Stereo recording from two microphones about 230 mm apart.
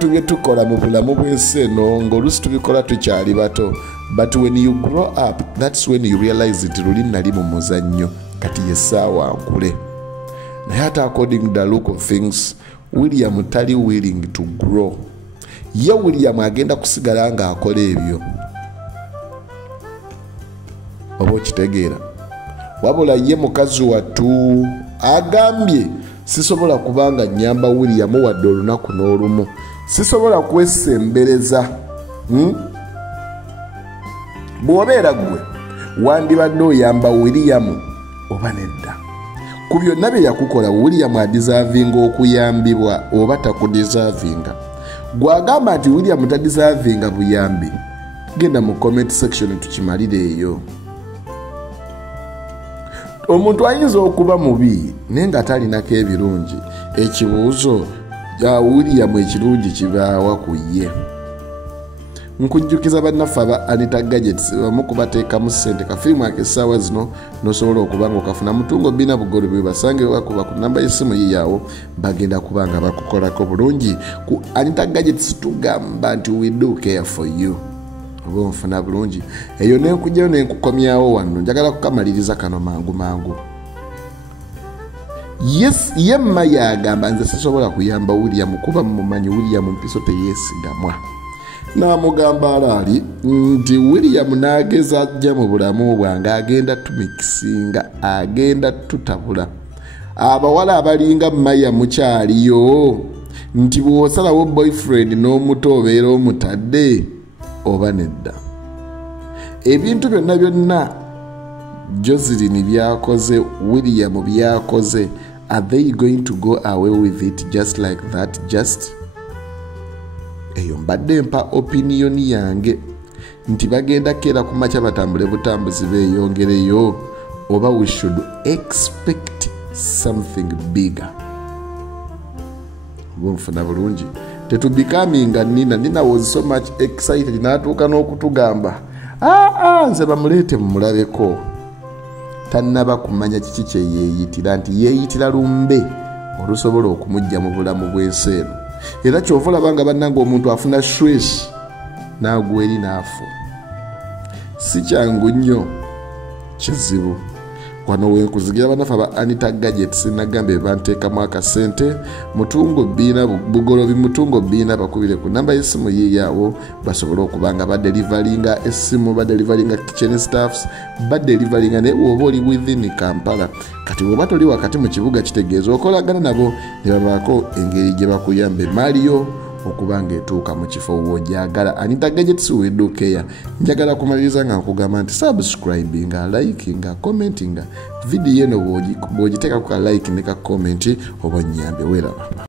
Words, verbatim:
tubye tukola mu bulamu bw'ensi eno ng'oluusi tubikola tukyali bato, but when you grow up that's when you realize nti luli nali mu muzannyo kati yessaawa nkule. Naye ate according to the look of things William tali willing to grow. Ye William agenda kusigala nga akola ebyo. Oba okitegeera? Wabula ye mukazi wattu agambye sisobola kubanga nyamba William wadde olunaku n'olumu. Sisobola kwesembereza. Hmm? Bw'obeera gwe wandibadde oyamba William oba nedda? Ku byonna bye yakukola William adeservinga okuyambibwa oba takudeservinga? Gwagamba nti William tadeservinga buyambi, genda mu comment section tukimalire eyo. Omuntu ayinza okuba mubi naye nga talinako ebirungi. Ekibuuzo ja William ekirungi kibaawa ku ye. Nkujjukiza bannaffe aba Anita Gadgets bamu kubateekamu ssente kafirimu ak'essaawa zino n'osobola okuba ng'okafuna mutungo bina bugolo bwe basange bakuba ku namba y'essimu yiyawo bagenda kuba nga bakukolako bulungi. Ku Anita Gadgets tugamba nti we do care for you. Oba onfuna bulungi eyo n'enkujjayo n'enkukomyawo wano njagala kukamaliriza kano mangu mangu. Yes, yemma yagamba nze sisobola kuyamba William kuba mumanyi William mpiso teyeesigamwa. Namugamba alaali nti William n'ageza ajja mu bulamu bwange agenda tumikisinga, agenda tutabula. Abawala abalinga Maya mukyaliyo nti bw'osalawo boyfriend n'omuto obeera omutadde oba nedda. Ebintu byonna byonna Jocelyn byakoze, William byakoze, are they going to go away with it just like that? Just eyo mbadde mpa opinion yange nti bagenda kera ku makya batambule butambuzi beeyongereyo oba we should expect something bigger. Bonfuna bulungi tetubikaminga nina nina was so much excited natuuka n'okutugamba ah ah nze bamulete mumulabeko tannaba kumanya kiki kye yeeyitira nti yeeyitira lumbe olusobola okumujja mu bulamu bw'ensi eno. Era kyova olabanga bannanga omuntu afuna shresh n'agwa eri n'afu. Si kyangu nnyo, kizibu. Wano wenkuzigira bannaffe aba Anita Gadgets nagamba banteekamu akasente mutungo bbina bugolobi mutungo bbina bakubire ku namba y'essimu yiyawo basobole okubanga badelivaringa essimu, badelivaringa kitchen staffs, badelivaringa ne woba oli within Kampala. Kati woba toli wakati mu kibuga kitegeeza okolagana nabo ne babaako engeri gye bakuyambe Mario okubanga etuuka mu kifo w'ojagala. Anita Gadgets we do care. Njagala kumaliriza nga nkugamba nti subscribing, liking, commenting video eno bw'ogiteeka ku ka like ne ka comment oba nnyambe weeraba.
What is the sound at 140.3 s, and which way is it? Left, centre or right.
Speech, centre.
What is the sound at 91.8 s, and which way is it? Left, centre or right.
Speech, right.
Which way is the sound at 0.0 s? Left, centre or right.
Right.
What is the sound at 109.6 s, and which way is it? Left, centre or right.
Speech, right.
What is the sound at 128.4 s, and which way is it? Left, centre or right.
Speech, right.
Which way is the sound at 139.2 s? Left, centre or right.
Centre.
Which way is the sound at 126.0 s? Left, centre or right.
Right.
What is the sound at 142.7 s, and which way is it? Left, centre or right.
Speech, centre.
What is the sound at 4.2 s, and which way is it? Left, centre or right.
Speech, right.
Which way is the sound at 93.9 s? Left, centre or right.
Right.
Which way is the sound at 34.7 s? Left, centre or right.
Centre.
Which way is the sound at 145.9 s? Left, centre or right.
Centre.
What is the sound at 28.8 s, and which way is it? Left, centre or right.
Speech, centre.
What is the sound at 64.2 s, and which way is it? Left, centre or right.
Speech, centre.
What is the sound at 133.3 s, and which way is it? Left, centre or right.
Speech, right.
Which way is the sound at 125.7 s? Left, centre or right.
Centre.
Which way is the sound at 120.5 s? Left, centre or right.
Right.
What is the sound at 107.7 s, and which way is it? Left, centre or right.
Speech, right.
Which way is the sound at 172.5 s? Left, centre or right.
Right.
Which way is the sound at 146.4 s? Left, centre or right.
Centre.